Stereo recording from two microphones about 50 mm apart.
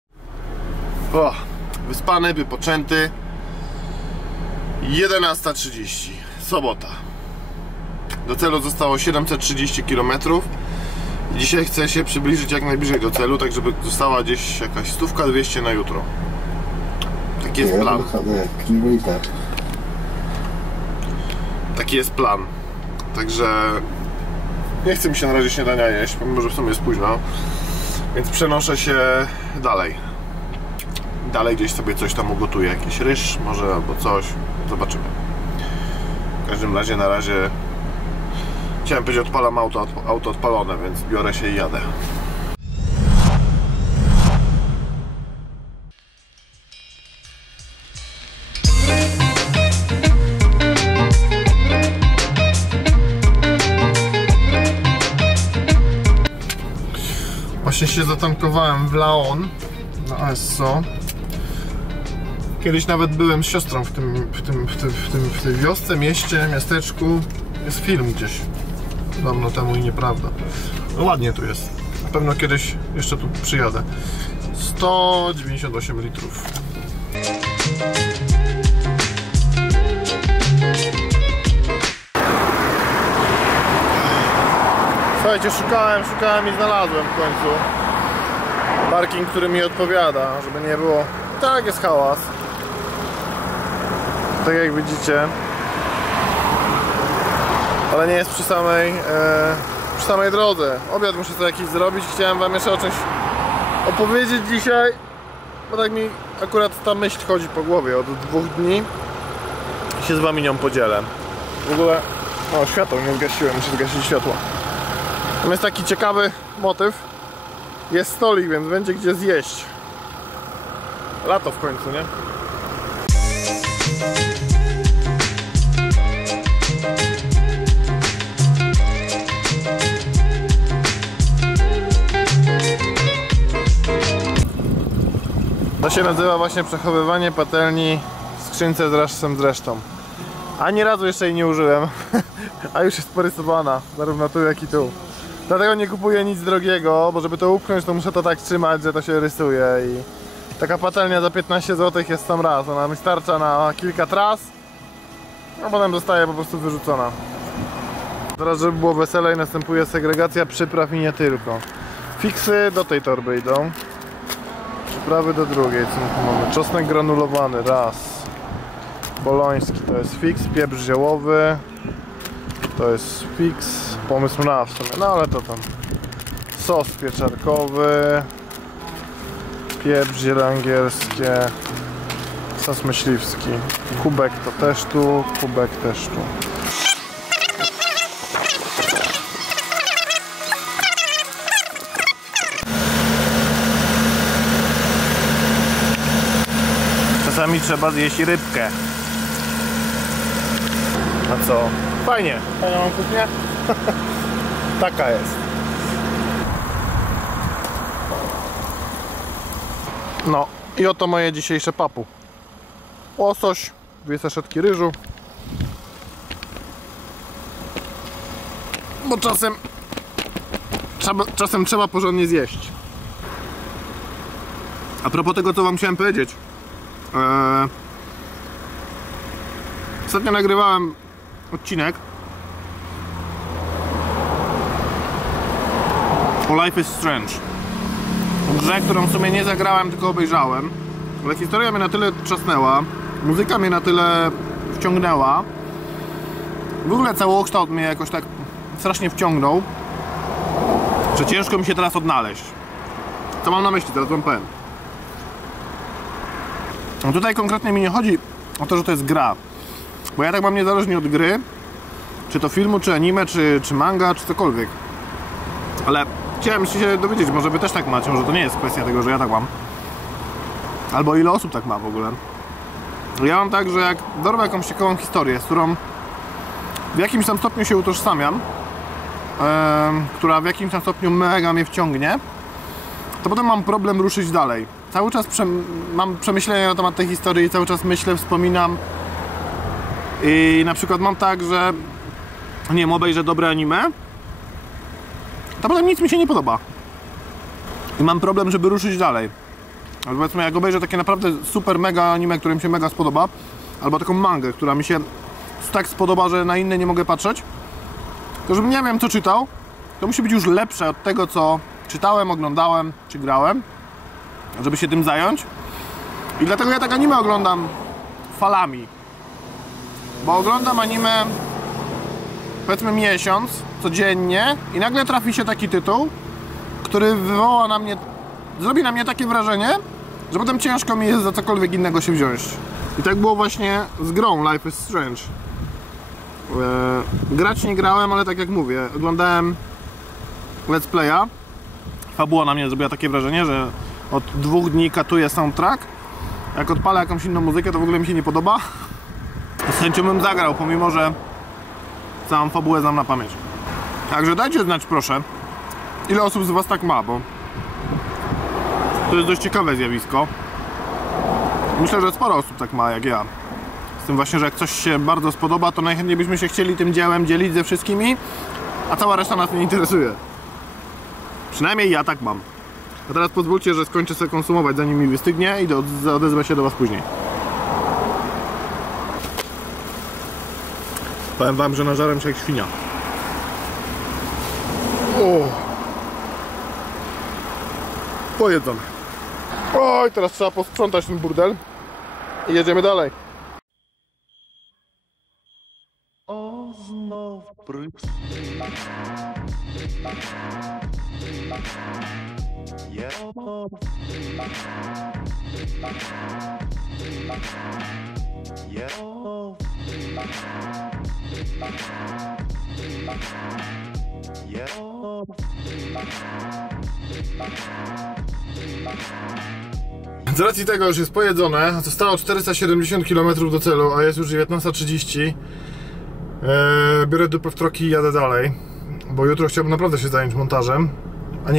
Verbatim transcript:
O, wyspany, wypoczęty. jedenasta trzydzieści, sobota. Do celu zostało siedemset trzydzieści kilometrów. Dzisiaj chcę się przybliżyć jak najbliżej do celu, tak żeby została gdzieś jakaś stówka dwieście na jutro. Taki jest plan. Taki jest plan. Także nie chcę mi się na razie śniadania jeść, pomimo że w sumie jest późno. Więc przenoszę się dalej. Dalej gdzieś sobie coś tam ugotuję, jakiś ryż może albo coś. Zobaczymy. W każdym razie na razie chciałem powiedzieć, odpalam auto, auto odpalone, więc biorę się i jadę. Właśnie się zatankowałem w Laon na Esso. Kiedyś nawet byłem z siostrą w tym, w tym, w tym, w tym, w tej wiosce, mieście, miasteczku. Jest film gdzieś dawno temu i nieprawda. No ładnie tu jest. Na pewno kiedyś jeszcze tu przyjadę. sto dziewięćdziesiąt osiem litrów. Słuchajcie, szukałem, szukałem i znalazłem w końcu parking, który mi odpowiada, żeby nie było... Tak, jest hałas. Tak jak widzicie. Ale nie jest przy samej, e, przy samej drodze. Obiad muszę sobie jakiś zrobić. Chciałem wam jeszcze o czymś opowiedzieć dzisiaj, bo tak mi akurat ta myśl chodzi po głowie od dwóch dni i się z wami nią podzielę. W ogóle... O, światło nie zgasiłem, muszę zgasić światło. Tam jest taki ciekawy motyw. Jest stolik, więc będzie gdzie zjeść. Lato w końcu, nie? To się nazywa właśnie przechowywanie patelni w skrzynce z razem z resztą. Ani razu jeszcze jej nie użyłem, a już jest porysowana, zarówno tu jak i tu. Dlatego nie kupuję nic drogiego, bo żeby to upchnąć, to muszę to tak trzymać, że to się rysuje. I taka patelnia za piętnaście złotych jest sam raz. Ona mi starcza na kilka tras, a potem zostaje po prostu wyrzucona. Teraz, żeby było weselej, następuje segregacja przypraw i nie tylko. Fiksy do tej torby idą. Przyprawy do drugiej. Co my tu mamy? Czosnek granulowany, raz. Boloński to jest fix, pieprz ziołowy. To jest fix, pomysł na w sumie, no ale to tam. Sos pieczarkowy. Pieprz zielonogierskie. Sos myśliwski. Kubek to też tu, kubek też tu. Czasami trzeba zjeść rybkę. A co? Fajnie. Fajną mam kuchnię? Taka jest. No i oto moje dzisiejsze papu. Łosoś, dwie saszetki ryżu, Bo czasem trzeba, czasem trzeba porządnie zjeść. A propos tego, co wam chciałem powiedzieć. Eee, ostatnio nagrywałem odcinek o Life is Strange. Grze, którą w sumie nie zagrałem, tylko obejrzałem. Ale historia mnie na tyle trzasnęła, muzyka mnie na tyle wciągnęła. W ogóle całokształt mnie jakoś tak strasznie wciągnął, że ciężko mi się teraz odnaleźć. Co mam na myśli? Teraz wam powiem. No tutaj konkretnie mi nie chodzi o to, że to jest gra. Bo ja tak mam niezależnie od gry, czy to filmu, czy anime, czy, czy manga, czy cokolwiek. Ale chciałem się dowiedzieć, może wy też tak macie, może to nie jest kwestia tego, że ja tak mam. Albo ile osób tak ma w ogóle. Ja mam tak, że jak dorwę jakąś ciekawą historię, z którą w jakimś tam stopniu się utożsamiam, yy, która w jakimś tam stopniu mega mnie wciągnie, to potem mam problem ruszyć dalej. Cały czas prze, mam przemyślenia na temat tej historii, cały czas myślę, wspominam. I na przykład mam tak, że nie wiem, obejrzę dobre anime, to potem nic mi się nie podoba. I mam problem, żeby ruszyć dalej. Ale powiedzmy, jak obejrzę takie naprawdę super mega anime, które mi się mega spodoba, albo taką mangę, która mi się tak spodoba, że na inne nie mogę patrzeć, to żebym nie wiem, co czytał, to musi być już lepsze od tego, co czytałem, oglądałem, czy grałem, żeby się tym zająć. I dlatego ja tak anime oglądam falami. Bo oglądam anime, powiedzmy, miesiąc, codziennie i nagle trafi się taki tytuł, który wywoła na mnie, zrobi na mnie takie wrażenie, że potem ciężko mi jest za cokolwiek innego się wziąć. I tak było właśnie z grą Life is Strange. Eee, grać nie grałem, ale tak jak mówię, oglądałem let's playa. Fabuła na mnie zrobiła takie wrażenie, że od dwóch dni katuję soundtrack. Jak odpalę jakąś inną muzykę, to w ogóle mi się nie podoba. Z chęcią bym zagrał, pomimo że całą fabułę znam na pamięć. Także dajcie znać, proszę, ile osób z was tak ma, bo to jest dość ciekawe zjawisko. Myślę, że sporo osób tak ma jak ja. Z tym właśnie, że jak coś się bardzo spodoba, to najchętniej byśmy się chcieli tym dziełem dzielić ze wszystkimi, a cała reszta nas nie interesuje. Przynajmniej ja tak mam. A teraz pozwólcie, że skończę sobie konsumować, zanim mi wystygnie, i odezwę się do was później. Powiem wam, że nażarłem się jak świnia. O! Pojedzone. Oj, teraz trzeba posprzątać ten burdel i jedziemy dalej. O, znów pryks. Z racji tego, że jest pojedzone, zostało czterysta siedemdziesiąt kilometrów do celu, a jest już dziewiętnasta trzydzieści. Eee, biorę dupę w troki i jadę dalej, bo jutro chciałbym naprawdę się zająć montażem.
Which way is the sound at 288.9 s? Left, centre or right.
Left.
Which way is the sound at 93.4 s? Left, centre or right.
Left.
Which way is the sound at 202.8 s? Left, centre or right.
Right.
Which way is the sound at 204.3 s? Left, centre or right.
Right.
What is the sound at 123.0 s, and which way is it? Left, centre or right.
Music, centre.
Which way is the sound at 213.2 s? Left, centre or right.
Centre.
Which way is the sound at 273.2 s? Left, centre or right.
Centre.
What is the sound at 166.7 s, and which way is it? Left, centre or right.
Speech, centre.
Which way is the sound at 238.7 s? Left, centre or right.
Left.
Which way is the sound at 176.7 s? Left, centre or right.
Left.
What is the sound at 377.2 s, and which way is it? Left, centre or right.
Vehicle, left.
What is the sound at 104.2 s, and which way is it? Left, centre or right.
Speech, centre.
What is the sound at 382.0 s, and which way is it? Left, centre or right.
Speech, left.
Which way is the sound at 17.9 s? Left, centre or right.
Left.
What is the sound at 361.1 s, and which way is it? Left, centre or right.
Thunder, left.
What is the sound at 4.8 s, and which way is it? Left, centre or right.
Speech, centre.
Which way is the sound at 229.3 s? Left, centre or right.
Left.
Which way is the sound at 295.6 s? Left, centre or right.
Centre.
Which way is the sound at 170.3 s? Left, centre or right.
Centre.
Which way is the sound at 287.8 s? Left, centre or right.
Centre.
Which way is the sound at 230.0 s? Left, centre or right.
Centre.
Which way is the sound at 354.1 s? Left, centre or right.
Centre.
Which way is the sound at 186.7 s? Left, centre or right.
Centre.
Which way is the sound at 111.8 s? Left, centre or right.
Right.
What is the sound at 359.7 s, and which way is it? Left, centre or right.
Speech, centre.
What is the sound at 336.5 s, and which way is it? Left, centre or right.
Vehicle, centre.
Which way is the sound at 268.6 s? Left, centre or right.
Left.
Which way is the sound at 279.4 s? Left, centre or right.
Centre.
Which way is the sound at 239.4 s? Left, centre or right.
Centre.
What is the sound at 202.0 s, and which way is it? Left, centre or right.
Speech, centre.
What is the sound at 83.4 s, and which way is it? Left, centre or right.
Vehicle, left.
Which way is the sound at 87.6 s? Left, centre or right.
Left.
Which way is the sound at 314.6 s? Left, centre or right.
Centre.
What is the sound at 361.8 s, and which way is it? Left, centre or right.
Speech, centre.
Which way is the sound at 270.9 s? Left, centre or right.
Centre.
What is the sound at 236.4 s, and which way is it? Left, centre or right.
Speech, centre.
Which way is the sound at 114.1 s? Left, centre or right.
Right.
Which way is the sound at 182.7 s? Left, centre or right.
Centre.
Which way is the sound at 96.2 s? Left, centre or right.
Right.